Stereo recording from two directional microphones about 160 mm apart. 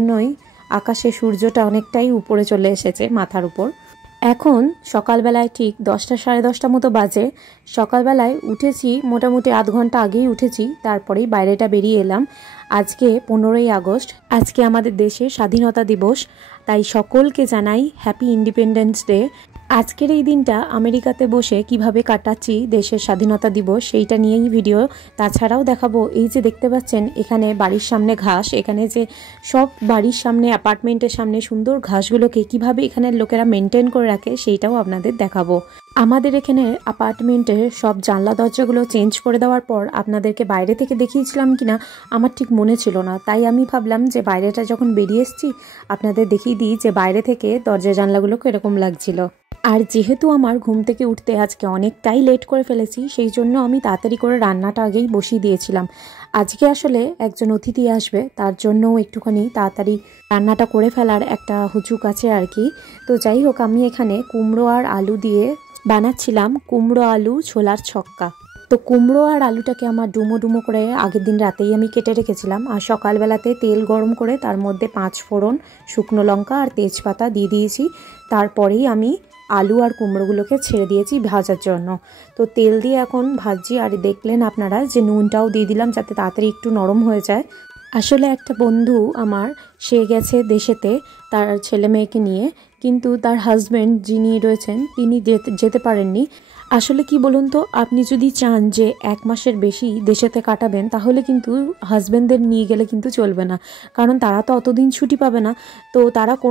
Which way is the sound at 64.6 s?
20° right (ahead or behind).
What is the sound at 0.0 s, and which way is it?
A woman's voice, 20° right (ahead or behind).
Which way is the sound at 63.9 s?
25° right (ahead or behind).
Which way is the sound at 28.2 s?
35° right (ahead or behind).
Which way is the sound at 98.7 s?
30° right (ahead or behind).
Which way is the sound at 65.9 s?
40° right (ahead or behind).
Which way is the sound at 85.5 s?
15° right (ahead or behind).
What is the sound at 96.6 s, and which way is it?
Speech, 35° right (ahead or behind).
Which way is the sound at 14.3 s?
40° right (ahead or behind).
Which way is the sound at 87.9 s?
35° right (ahead or behind).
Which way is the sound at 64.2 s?
Centre (ahead or behind).